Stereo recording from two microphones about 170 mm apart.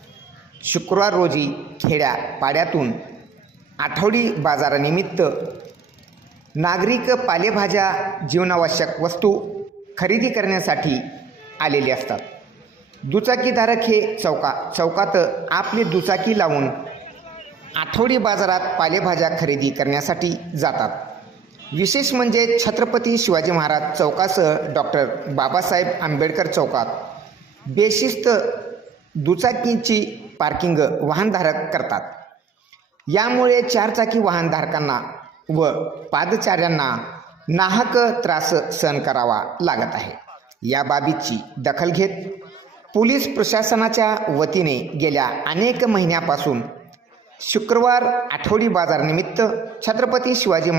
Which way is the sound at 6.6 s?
15° right (ahead or behind).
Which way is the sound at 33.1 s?
20° right (ahead or behind).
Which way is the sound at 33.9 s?
20° right (ahead or behind).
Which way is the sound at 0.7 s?
15° right (ahead or behind).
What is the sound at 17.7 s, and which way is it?
A man's voice, 30° right (ahead or behind).